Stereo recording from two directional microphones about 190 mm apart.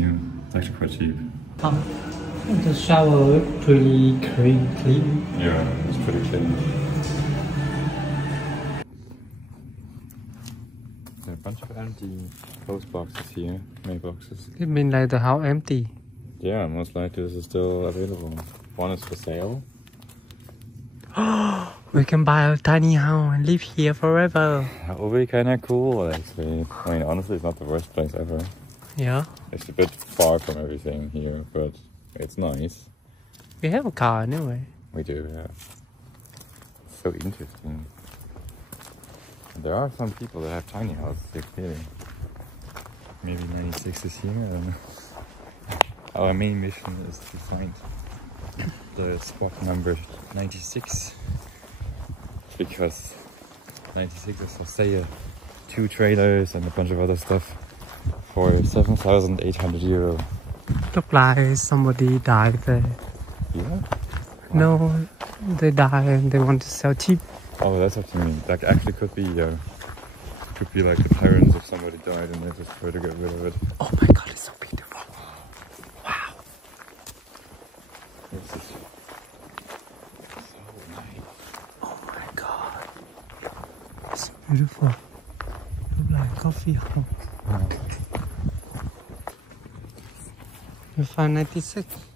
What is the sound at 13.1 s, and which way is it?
Speech, centre (ahead or behind).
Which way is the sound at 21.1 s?
5° right (ahead or behind).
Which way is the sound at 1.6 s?
Centre (ahead or behind).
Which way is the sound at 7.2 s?
15° left (ahead or behind).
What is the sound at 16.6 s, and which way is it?
Speech, 30° left (ahead or behind).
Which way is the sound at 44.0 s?
65° right (ahead or behind).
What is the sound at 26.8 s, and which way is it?
Speech, 20° left (ahead or behind).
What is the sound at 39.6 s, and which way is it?
Speech, 25° left (ahead or behind).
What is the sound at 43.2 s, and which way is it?
Speech, 50° right (ahead or behind).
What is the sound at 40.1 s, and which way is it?
Speech, 5° left (ahead or behind).